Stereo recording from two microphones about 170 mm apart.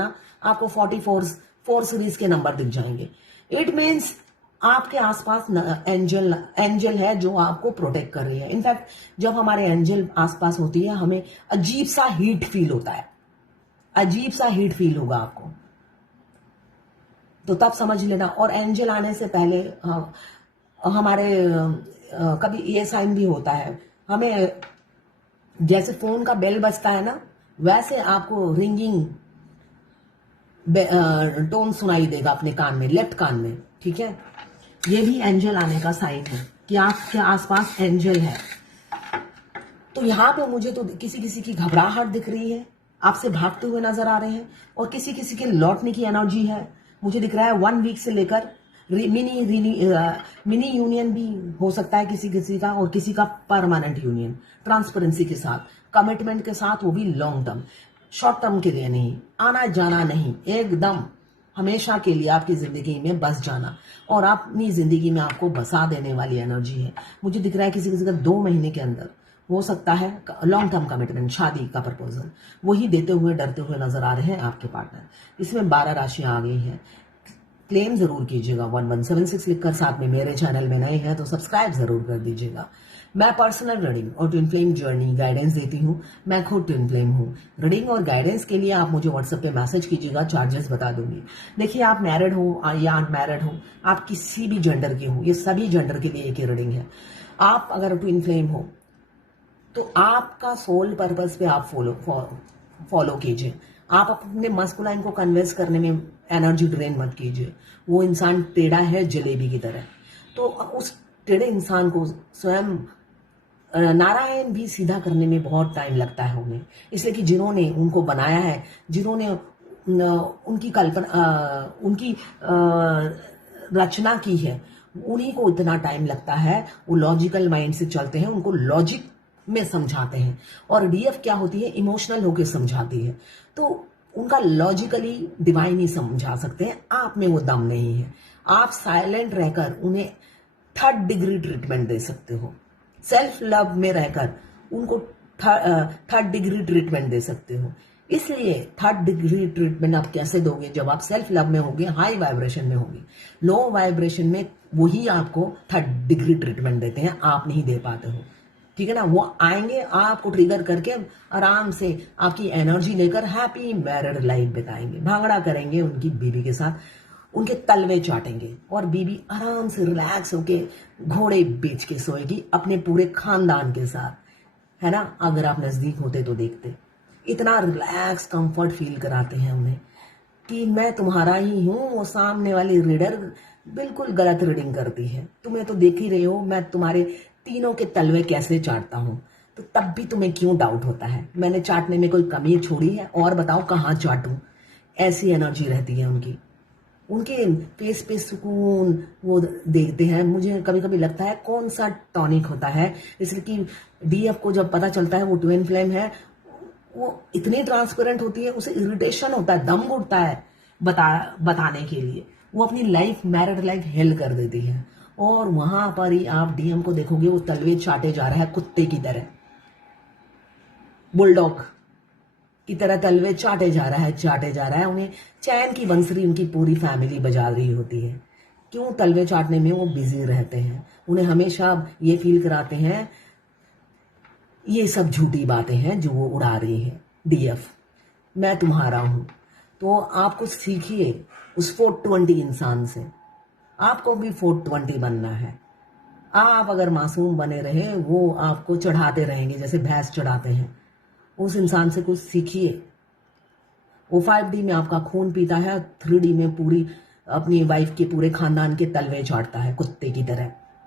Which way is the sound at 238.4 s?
35° right (ahead or behind).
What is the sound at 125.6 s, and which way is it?
A woman's voice, 35° right (ahead or behind).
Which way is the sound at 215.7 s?
40° right (ahead or behind).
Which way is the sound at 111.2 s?
40° right (ahead or behind).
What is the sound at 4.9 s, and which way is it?
A woman's voice, 40° right (ahead or behind).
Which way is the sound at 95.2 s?
35° right (ahead or behind).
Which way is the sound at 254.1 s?
35° right (ahead or behind).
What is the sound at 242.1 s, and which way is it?
A woman's voice, 40° right (ahead or behind).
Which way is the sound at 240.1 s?
35° right (ahead or behind).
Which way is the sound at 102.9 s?
40° right (ahead or behind).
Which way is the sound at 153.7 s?
40° right (ahead or behind).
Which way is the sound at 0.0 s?
40° right (ahead or behind).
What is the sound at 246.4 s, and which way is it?
A woman's voice, 35° right (ahead or behind).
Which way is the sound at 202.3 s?
35° right (ahead or behind).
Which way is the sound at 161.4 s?
40° right (ahead or behind).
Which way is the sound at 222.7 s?
35° right (ahead or behind).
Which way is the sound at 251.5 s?
35° right (ahead or behind).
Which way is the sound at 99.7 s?
35° right (ahead or behind).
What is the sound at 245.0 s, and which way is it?
A woman's voice, 35° right (ahead or behind).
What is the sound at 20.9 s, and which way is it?
A woman's voice, 40° right (ahead or behind).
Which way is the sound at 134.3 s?
35° right (ahead or behind).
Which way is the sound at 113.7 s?
35° right (ahead or behind).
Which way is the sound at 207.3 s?
35° right (ahead or behind).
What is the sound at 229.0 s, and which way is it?
A woman's voice, 35° right (ahead or behind).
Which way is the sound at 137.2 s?
40° right (ahead or behind).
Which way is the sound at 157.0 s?
35° right (ahead or behind).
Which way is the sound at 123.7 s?
40° right (ahead or behind).